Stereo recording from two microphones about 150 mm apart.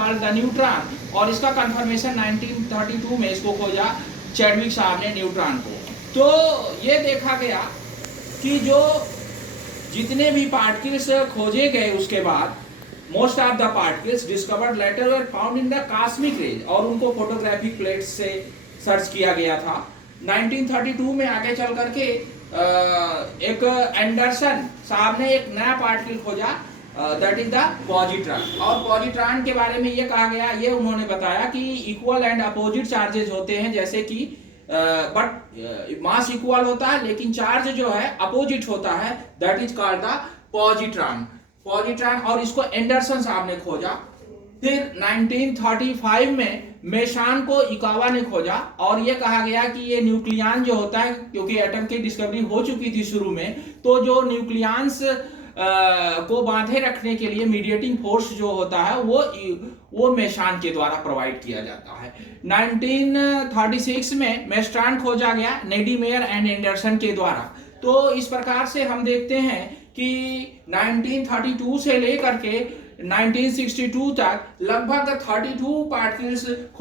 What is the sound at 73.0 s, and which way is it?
Speech, 45° left (ahead or behind).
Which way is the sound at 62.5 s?
50° left (ahead or behind).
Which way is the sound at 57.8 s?
50° left (ahead or behind).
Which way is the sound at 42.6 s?
45° left (ahead or behind).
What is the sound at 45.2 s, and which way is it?
Speech, 55° left (ahead or behind).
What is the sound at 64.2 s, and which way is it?
Speech, 50° left (ahead or behind).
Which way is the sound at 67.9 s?
55° left (ahead or behind).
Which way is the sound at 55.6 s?
50° left (ahead or behind).